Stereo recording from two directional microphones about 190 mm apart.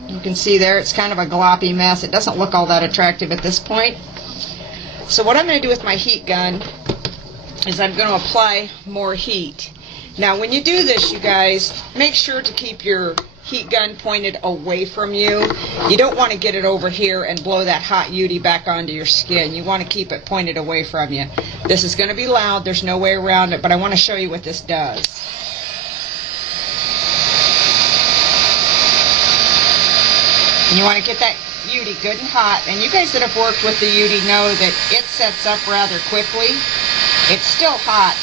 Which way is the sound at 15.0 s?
35° right (ahead or behind).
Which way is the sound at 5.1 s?
30° right (ahead or behind).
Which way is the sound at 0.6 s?
25° right (ahead or behind).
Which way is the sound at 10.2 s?
30° right (ahead or behind).